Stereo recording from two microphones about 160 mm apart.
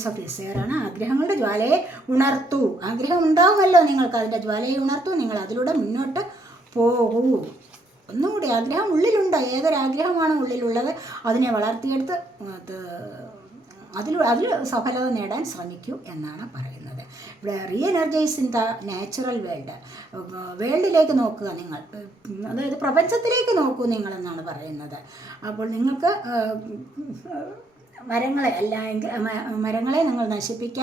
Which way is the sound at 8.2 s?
20° right (ahead or behind).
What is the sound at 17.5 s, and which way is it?
A woman's voice, 20° right (ahead or behind).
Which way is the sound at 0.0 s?
15° right (ahead or behind).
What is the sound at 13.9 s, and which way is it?
A woman's voice, 20° right (ahead or behind).